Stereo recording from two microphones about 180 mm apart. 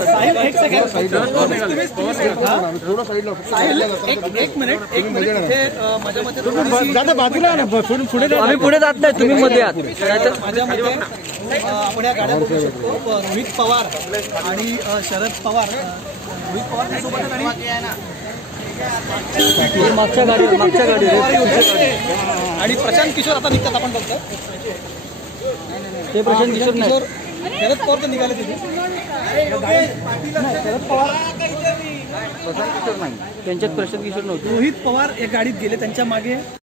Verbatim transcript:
साहिल एक सेकंड थोडं साईडला साहिल एक एक मिनिट एक मिनिट इथे माझ्या मते दादा बाजूला ना पुढे आम्ही पुढे जात नाही तुम्ही मध्ये आहात माझ्या मते आपण या गाड्या बघू शकतो रोहित पवार आणि शरद पवार रोहित पवार सोबत आणि मागच्या गाडीवर मागच्या गाडीवर आणि प्रशांत किशोर आता निघतात आपण बघतो ते प्रशांत किशोर किशोर शरद पवार तर निघाले तिथे शरद पवार प्रशांत किशोर नाही त्यांच्यात प्रशांत किशोर नव्हते रोहित पवार या गाडीत गेले त्यांच्या मागे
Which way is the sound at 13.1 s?
35° right (ahead or behind).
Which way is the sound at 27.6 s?
65° left (ahead or behind).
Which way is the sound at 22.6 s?
10° left (ahead or behind).